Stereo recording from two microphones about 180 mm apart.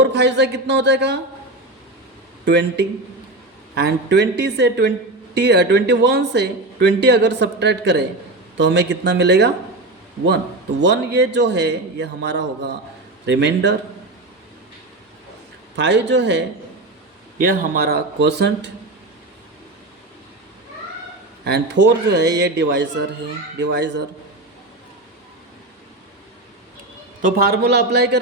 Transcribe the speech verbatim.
Four five से कितना हो जाएगा ट्वेंटी, एंड ट्वेंटी से ट्वेंटी ट्वेंटी वन से ट्वेंटी अगर सब्ट्रैक्ट करें तो हमें कितना मिलेगा वन। तो वन ये जो है ये हमारा होगा रिमाइंडर, फाइव जो है ये हमारा क्वोशंट, एंड फोर जो है ये डिवाइजर है, डिवाइजर। तो फार्मूला अप्लाई कर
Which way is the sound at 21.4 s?
75° right (ahead or behind).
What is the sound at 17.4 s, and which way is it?
A man's voice, 50° right (ahead or behind).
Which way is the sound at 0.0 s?
75° right (ahead or behind).